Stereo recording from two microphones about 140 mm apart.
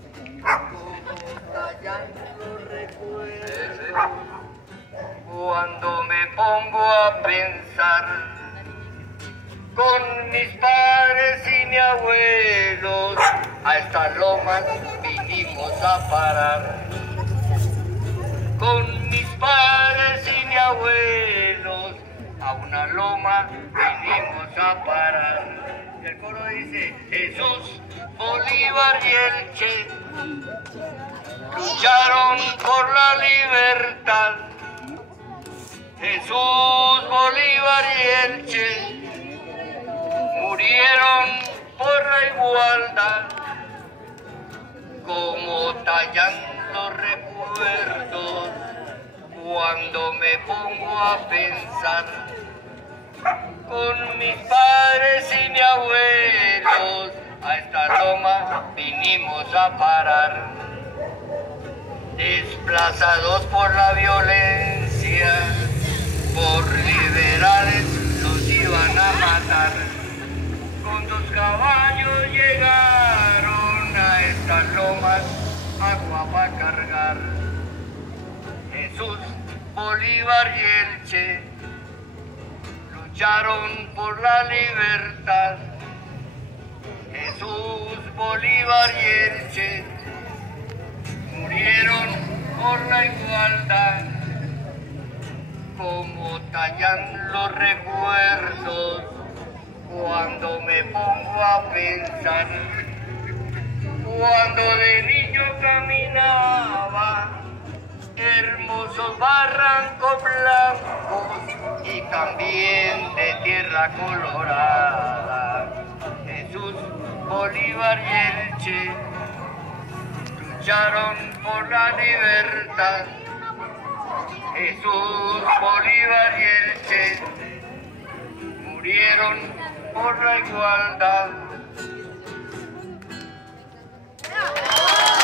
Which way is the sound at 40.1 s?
5° left (ahead or behind).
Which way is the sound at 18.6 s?
Centre (ahead or behind).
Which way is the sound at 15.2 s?
40° right (ahead or behind).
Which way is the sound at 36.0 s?
5° left (ahead or behind).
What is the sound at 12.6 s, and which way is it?
Dog, 20° left (ahead or behind).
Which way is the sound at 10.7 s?
90° left.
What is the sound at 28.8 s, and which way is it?
Speech, 20° right (ahead or behind).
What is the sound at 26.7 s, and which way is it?
Music, 90° right.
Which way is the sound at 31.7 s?
5° right (ahead or behind).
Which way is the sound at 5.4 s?
5° right (ahead or behind).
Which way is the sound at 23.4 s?
85° right.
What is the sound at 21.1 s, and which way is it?
Music, 15° right (ahead or behind).